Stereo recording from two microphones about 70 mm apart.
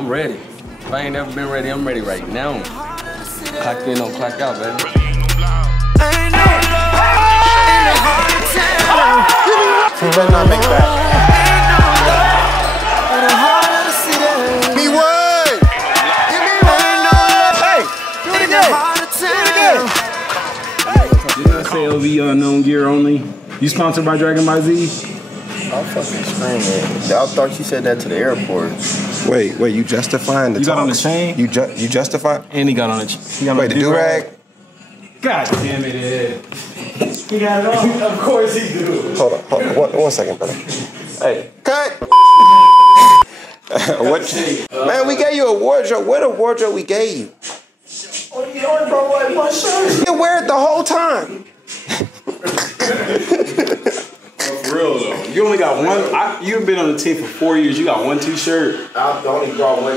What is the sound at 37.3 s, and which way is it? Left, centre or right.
Speech, right.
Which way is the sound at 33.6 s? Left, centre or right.
Centre.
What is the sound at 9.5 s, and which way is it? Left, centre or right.
Music, centre.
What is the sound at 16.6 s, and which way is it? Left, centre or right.
Music, centre.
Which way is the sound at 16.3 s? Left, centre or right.
Left.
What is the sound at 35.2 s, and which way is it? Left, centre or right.
Speech, centre.